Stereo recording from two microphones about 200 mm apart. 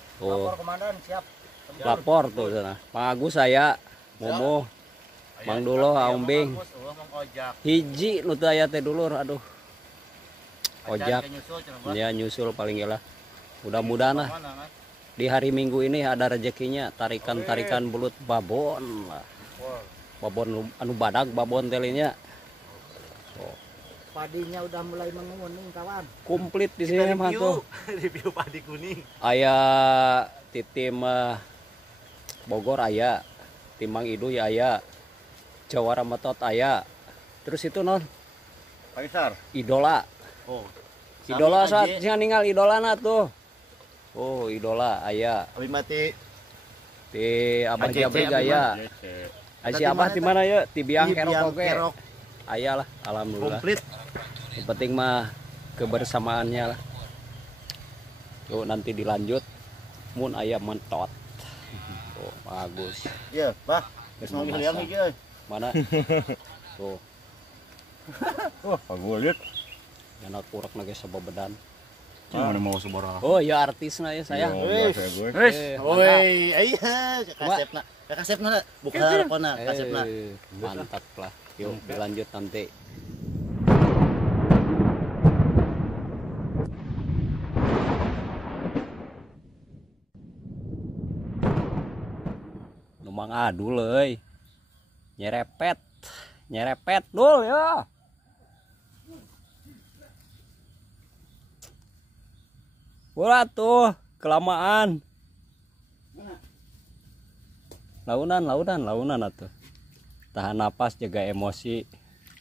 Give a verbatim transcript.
Oh. Lapor komandan, siap. Lapor tuh sana. Mang Agus saya, Momo, Mang Dulo, Aumbing. Hiji nu teu aya teh dulur, aduh. Ojak. Ya nyusul paling gelah. Mudah-mudahan lah. Di hari Minggu ini ada rezekinya, tarikan-tarikan belut babon lah. Babon anu badag, babon telinya. So. Padinya udah mulai menguning kawan. Komplit di sini mah tuh. Review padi kuning. Aya ti tim uh, Bogor aya, tim Mang Idu ya aya. Jawara Metot aya. Terus itu non Kaisar. Idola. Oh. Idola saat sing ninggal idolana tuh. Oh, idola aya. Abi mati di Abah Jabri aya. Asi Abah di mana ya? Ti Biang Kerok oge. Ayalah, alhamdulillah. Komplit. Yang penting mah kebersamaannya lah. Tuh nanti dilanjut mun aya mentot. Tuh bagus. Iya, Bah. Geus mau ngeliang iki euy. Mana? Tuh. Oh, bagus. Enak urak na geus sababedan. Mana mau sabaraha? Oh, ya artisna ya saya. Wes. Wes. Oi, aya kasepna. Kasepna buka harapanna, kasepna. Mantap lah. Yuk dilanjut nanti. Numang adul euy. Nyerepet. Nyerepet dul ya. Ulah tuh kelamaan. Launan, launan, launan atuh. Tahan napas, jaga emosi.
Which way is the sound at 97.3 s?
15° left (ahead or behind).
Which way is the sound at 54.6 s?
5° right (ahead or behind).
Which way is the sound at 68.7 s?
25° left (ahead or behind).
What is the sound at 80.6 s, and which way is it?
Speech, centre (ahead or behind).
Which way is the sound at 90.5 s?
Centre (ahead or behind).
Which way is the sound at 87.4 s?
Centre (ahead or behind).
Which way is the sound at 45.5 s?
20° right (ahead or behind).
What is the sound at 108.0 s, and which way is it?
Speech, 5° left (ahead or behind).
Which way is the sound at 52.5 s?
5° left (ahead or behind).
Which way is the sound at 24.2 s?
15° right (ahead or behind).